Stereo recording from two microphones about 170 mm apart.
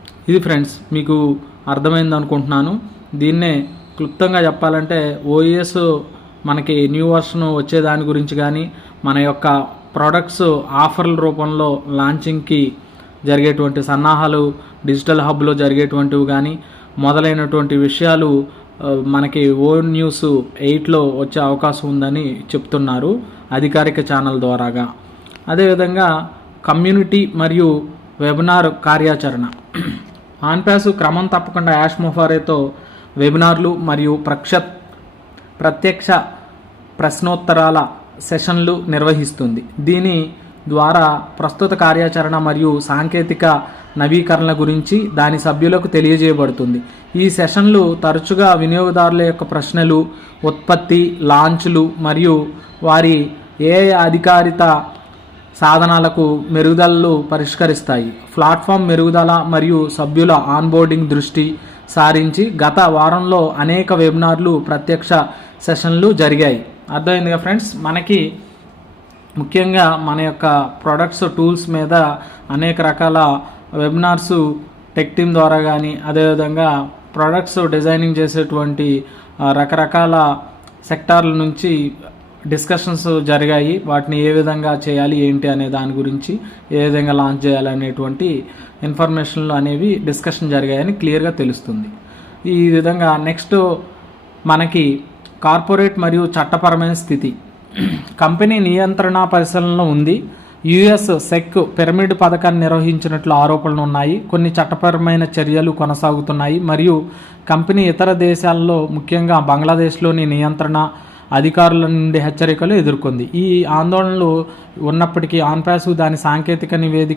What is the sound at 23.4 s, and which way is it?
Speech, 10° left (ahead or behind).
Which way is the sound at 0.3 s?
10° left (ahead or behind).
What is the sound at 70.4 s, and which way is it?
Speech, 10° left (ahead or behind).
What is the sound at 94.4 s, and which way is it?
A man's voice, 10° left (ahead or behind).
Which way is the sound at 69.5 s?
10° left (ahead or behind).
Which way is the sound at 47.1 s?
15° left (ahead or behind).